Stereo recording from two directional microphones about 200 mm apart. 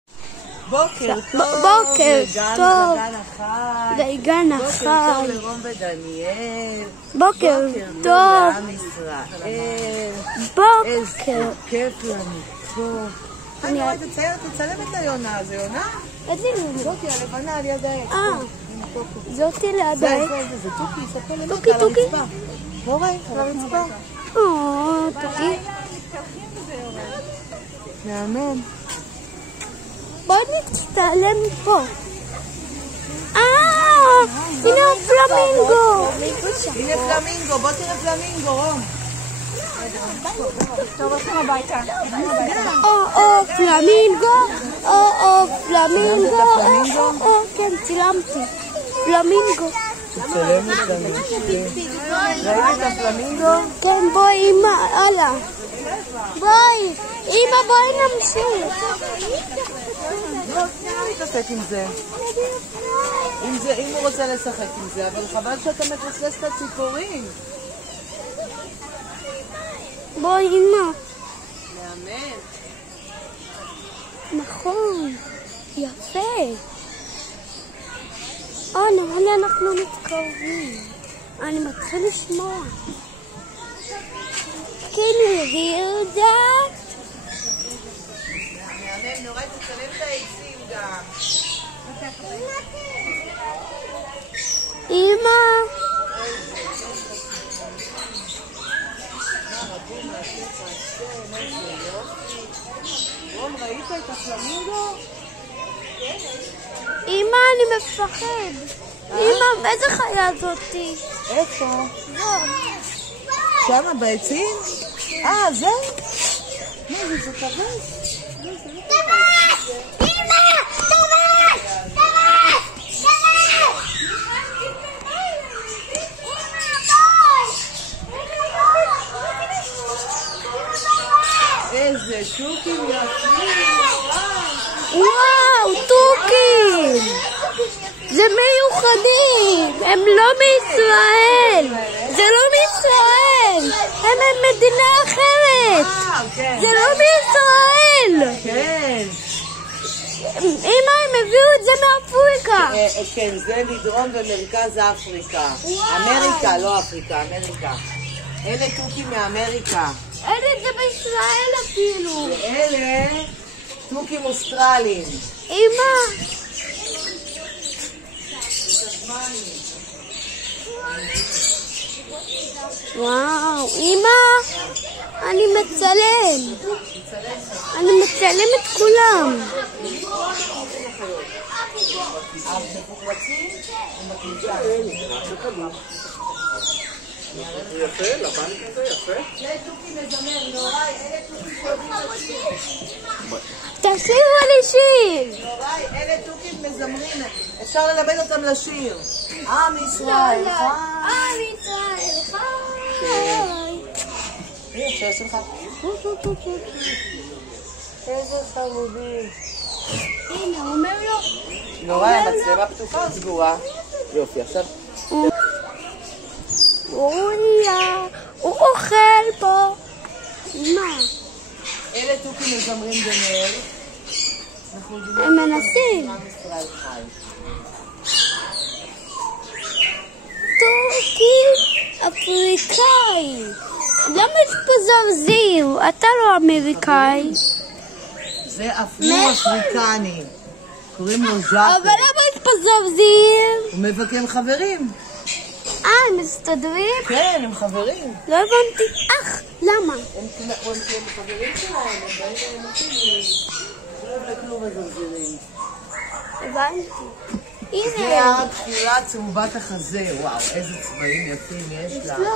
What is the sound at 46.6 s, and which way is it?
Speech, 35° left (ahead or behind).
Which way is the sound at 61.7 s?
10° left (ahead or behind).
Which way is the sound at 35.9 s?
10° left (ahead or behind).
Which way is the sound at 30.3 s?
20° left (ahead or behind).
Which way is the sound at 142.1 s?
40° left (ahead or behind).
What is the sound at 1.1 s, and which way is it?
Speech, 15° left (ahead or behind).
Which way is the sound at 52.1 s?
Centre (ahead or behind).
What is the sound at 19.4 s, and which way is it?
Speech, 10° left (ahead or behind).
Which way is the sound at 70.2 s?
5° right (ahead or behind).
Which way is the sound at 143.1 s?
35° left (ahead or behind).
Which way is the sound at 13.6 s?
15° left (ahead or behind).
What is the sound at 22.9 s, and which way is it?
Speech, 35° left (ahead or behind).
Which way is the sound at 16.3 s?
25° left (ahead or behind).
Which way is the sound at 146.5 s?
10° left (ahead or behind).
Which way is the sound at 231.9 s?
35° left (ahead or behind).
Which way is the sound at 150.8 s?
5° left (ahead or behind).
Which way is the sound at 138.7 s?
10° left (ahead or behind).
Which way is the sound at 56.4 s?
20° left (ahead or behind).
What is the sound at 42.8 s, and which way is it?
A child's voice, 20° left (ahead or behind).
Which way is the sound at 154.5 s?
55° right (ahead or behind).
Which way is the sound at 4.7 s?
10° left (ahead or behind).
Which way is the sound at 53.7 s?
15° left (ahead or behind).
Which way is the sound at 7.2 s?
10° right (ahead or behind).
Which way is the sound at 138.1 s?
15° right (ahead or behind).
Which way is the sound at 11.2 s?
5° left (ahead or behind).